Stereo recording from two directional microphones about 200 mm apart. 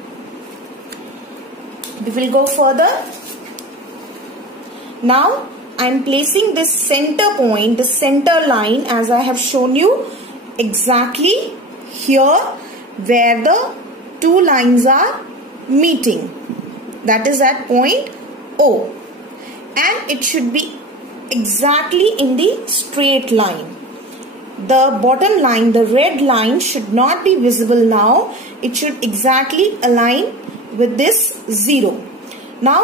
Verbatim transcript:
We will go further. Now I am placing this center point, the center line, as I have shown you, exactly here where the two lines are meeting. That is at point O. And it should be exactly in the straight line. The bottom line, the red line, should not be visible now. It should exactly align with this zero. Now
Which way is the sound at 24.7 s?
35° right (ahead or behind).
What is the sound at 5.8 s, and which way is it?
A woman's voice, 25° right (ahead or behind).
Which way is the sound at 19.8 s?
40° right (ahead or behind).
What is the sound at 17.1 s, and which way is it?
A woman's voice, 40° right (ahead or behind).